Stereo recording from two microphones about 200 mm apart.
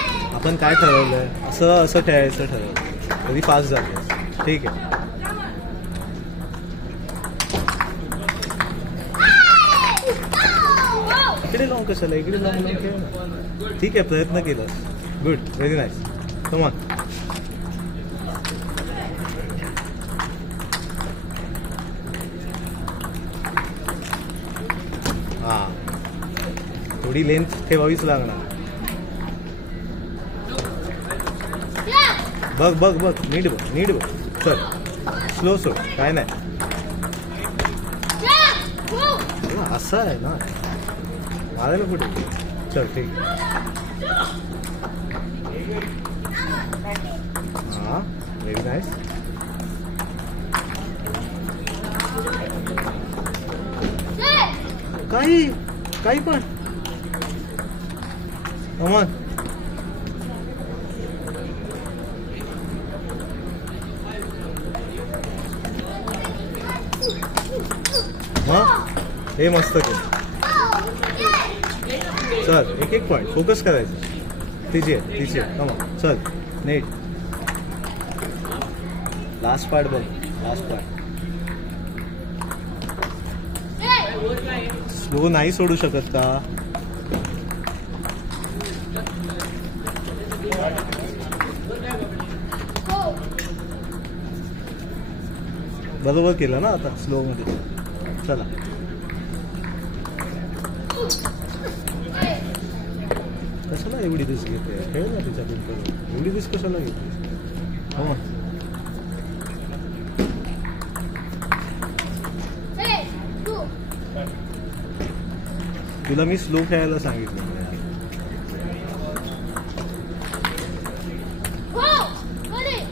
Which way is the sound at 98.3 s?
50° left (ahead or behind).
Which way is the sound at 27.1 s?
50° left (ahead or behind).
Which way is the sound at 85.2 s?
45° left (ahead or behind).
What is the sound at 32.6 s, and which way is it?
A man's voice, 50° left (ahead or behind).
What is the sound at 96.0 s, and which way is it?
Speech, 50° left (ahead or behind).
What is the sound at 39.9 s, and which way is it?
A man's voice, 50° left (ahead or behind).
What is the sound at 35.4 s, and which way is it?
Speech, 55° left (ahead or behind).